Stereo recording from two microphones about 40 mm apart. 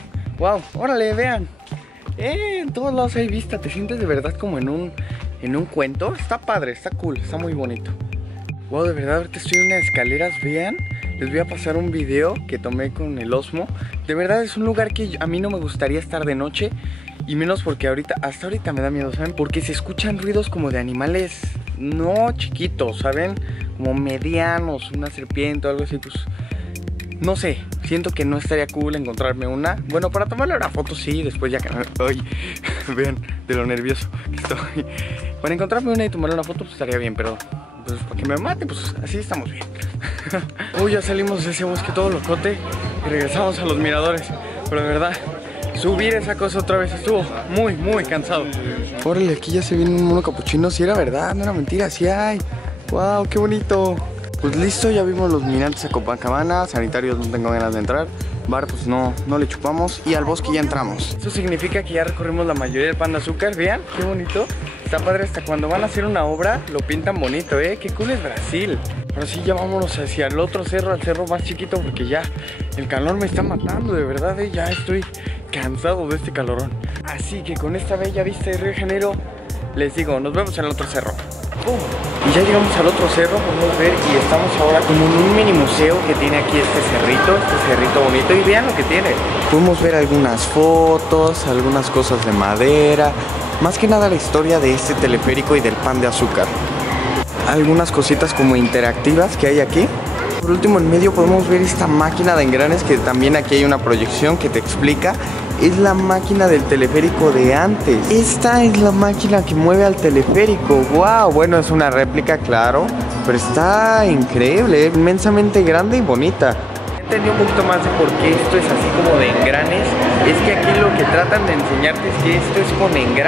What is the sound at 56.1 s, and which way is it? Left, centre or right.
Speech, centre.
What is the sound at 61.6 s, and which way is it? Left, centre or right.
Speech, centre.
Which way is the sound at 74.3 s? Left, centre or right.
Right.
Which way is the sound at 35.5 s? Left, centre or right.
Centre.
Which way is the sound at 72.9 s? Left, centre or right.
Right.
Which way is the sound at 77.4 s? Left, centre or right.
Centre.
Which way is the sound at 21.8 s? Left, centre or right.
Right.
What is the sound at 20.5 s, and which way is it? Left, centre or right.
Speech, centre.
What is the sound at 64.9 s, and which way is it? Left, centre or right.
Speech, right.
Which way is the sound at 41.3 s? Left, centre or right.
Centre.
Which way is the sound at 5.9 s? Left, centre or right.
Right.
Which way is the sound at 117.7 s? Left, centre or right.
Centre.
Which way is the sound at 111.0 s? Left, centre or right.
Right.